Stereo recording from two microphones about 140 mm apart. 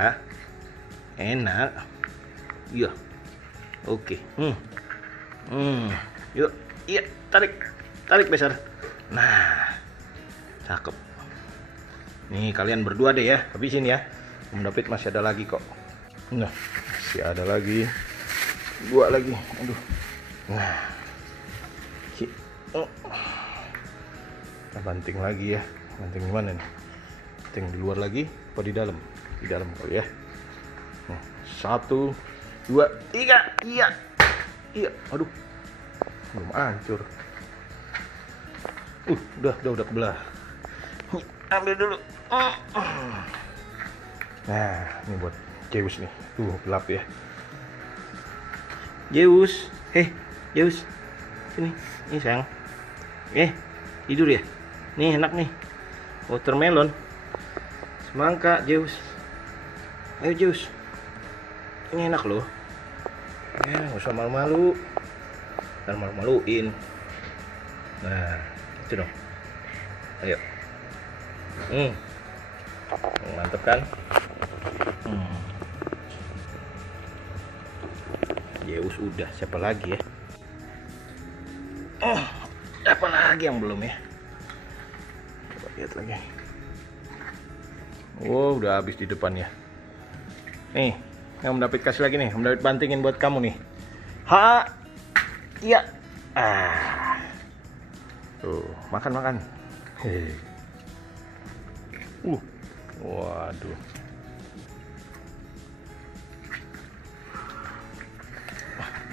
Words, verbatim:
Enak. Iya. Oke. Hmm. Hmm. Yuk. Iya, tarik. Tarik besar. Nah. Cakep. Nih kalian berdua deh ya. Habisin ya. Om David masih ada lagi kok. Nah, masih ada lagi. Dua lagi. Aduh. Nah. Oh. Kita banting lagi ya. Banting gimana nih? Banting di luar lagi apa di dalam? Di dalam kali ya. Nah, satu, dua, tiga. Iya. Iya. Aduh. Belum hancur. Uh, udah, udah, udah kebelah. Ambil dulu. Nah, ini buat Zeus nih. Tuh, gelap ya. Zeus. Hei, Zeus. Sini. Ini sayang. Eh, tidur ya? Nih enak nih. Watermelon. Semangka, Zeus. Ayo Zeus. Ini enak loh. Ya, nggak usah malu-malu. Ntar malu-maluin. Nah, itu dong. Ayo. Hmm. Mantep kan? Hmm. Zeus udah, siapa lagi ya? Oh, apa lagi yang belum ya? Coba lihat lagi. Wow, udah habis di depan ya. Nih, Om David kasih lagi nih. Om David bantingin buat kamu nih. Ha, iya. Ah, tuh makan makan. Hei. Uh, waduh.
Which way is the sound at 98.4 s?
Centre (ahead or behind).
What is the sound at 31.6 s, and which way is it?
Speech, 10° left (ahead or behind).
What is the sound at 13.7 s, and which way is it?
Speech, 15° left (ahead or behind).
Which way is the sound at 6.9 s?
60° left (ahead or behind).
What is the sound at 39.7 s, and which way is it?
Speech, 5° left (ahead or behind).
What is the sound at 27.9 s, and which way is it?
Speech, 45° left (ahead or behind).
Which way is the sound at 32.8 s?
25° left (ahead or behind).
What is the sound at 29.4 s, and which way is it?
Speech, 25° left (ahead or behind).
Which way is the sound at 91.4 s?
25° left (ahead or behind).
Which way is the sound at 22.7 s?
25° left (ahead or behind).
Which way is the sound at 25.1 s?
20° left (ahead or behind).